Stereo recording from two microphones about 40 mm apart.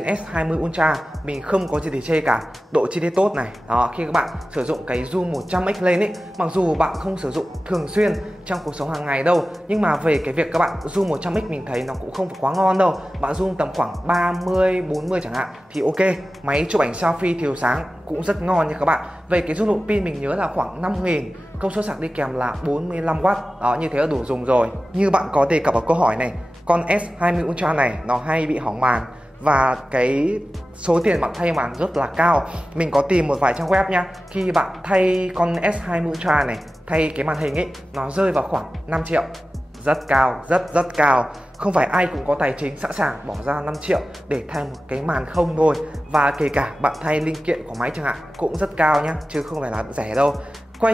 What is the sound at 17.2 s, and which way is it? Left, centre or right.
Speech, right.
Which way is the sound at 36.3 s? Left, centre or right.
Centre.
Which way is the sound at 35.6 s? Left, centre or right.
Right.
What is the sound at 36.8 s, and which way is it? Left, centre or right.
A woman's voice, right.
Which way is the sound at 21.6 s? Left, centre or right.
Right.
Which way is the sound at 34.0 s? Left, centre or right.
Right.